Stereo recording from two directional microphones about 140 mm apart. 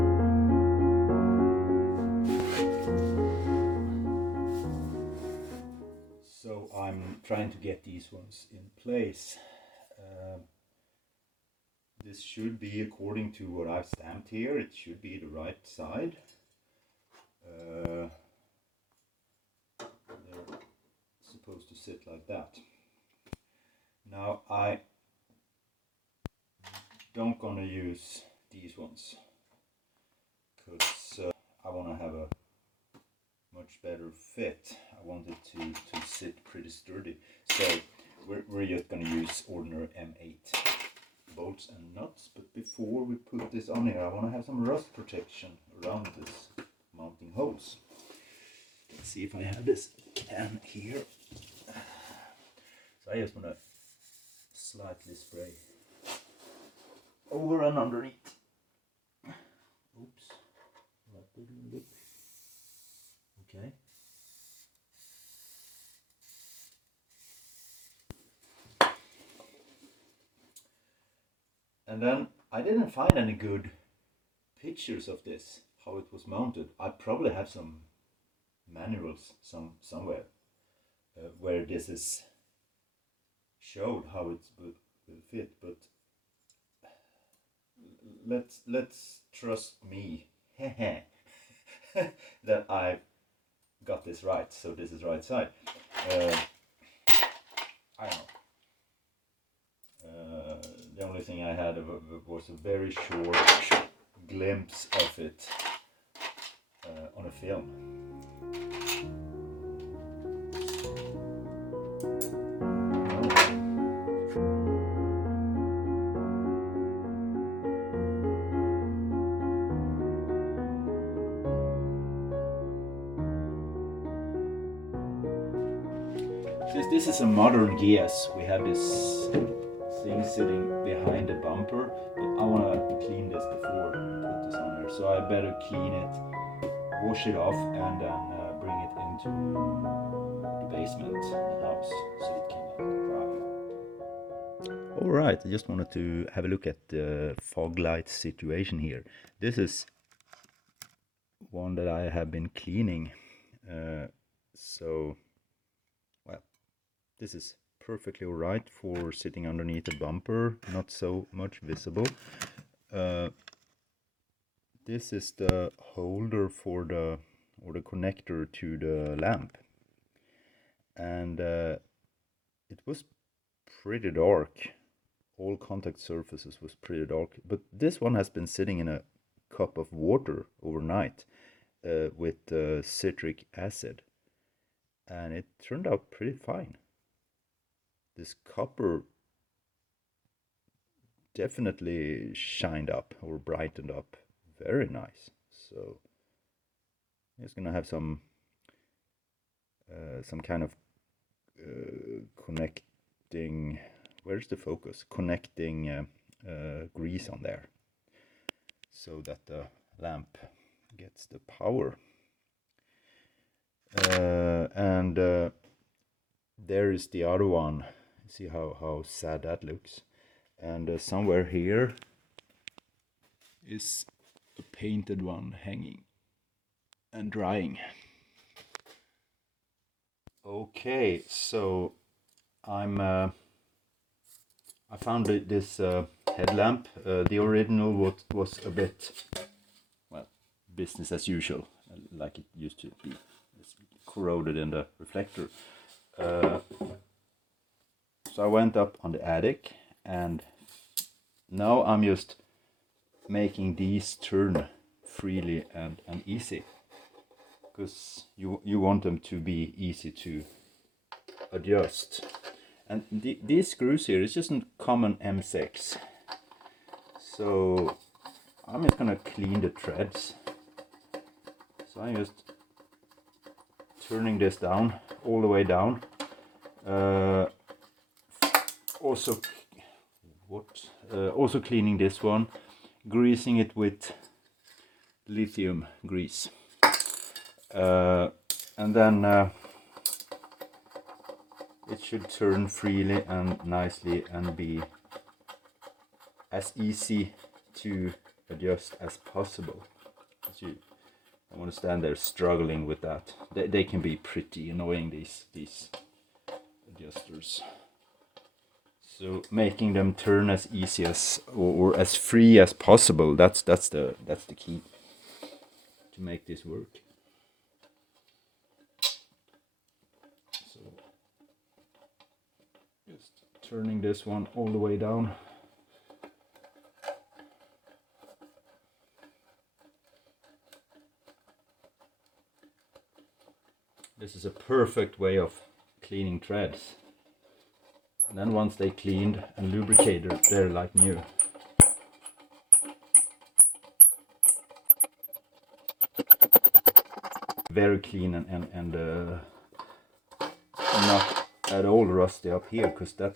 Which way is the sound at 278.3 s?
10° right (ahead or behind).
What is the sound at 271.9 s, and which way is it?
Speech, 15° left (ahead or behind).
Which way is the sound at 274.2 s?
15° left (ahead or behind).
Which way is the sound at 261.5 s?
15° left (ahead or behind).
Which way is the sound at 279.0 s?
10° left (ahead or behind).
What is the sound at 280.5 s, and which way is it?
Speech, 10° left (ahead or behind).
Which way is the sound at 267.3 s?
20° left (ahead or behind).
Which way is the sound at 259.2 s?
5° left (ahead or behind).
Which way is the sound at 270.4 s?
5° right (ahead or behind).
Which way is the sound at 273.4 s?
5° right (ahead or behind).